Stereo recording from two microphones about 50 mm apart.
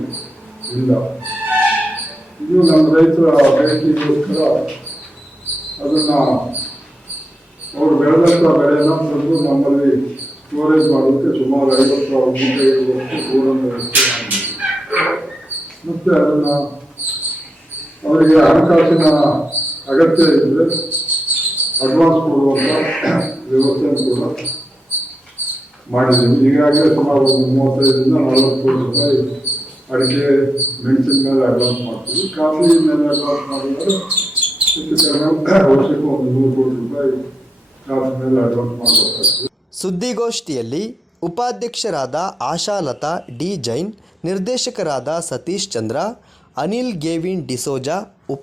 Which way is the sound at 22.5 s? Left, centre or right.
Centre.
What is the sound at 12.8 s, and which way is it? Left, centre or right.
A man's voice, centre.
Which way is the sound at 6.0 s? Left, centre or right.
Centre.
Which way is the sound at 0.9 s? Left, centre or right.
Centre.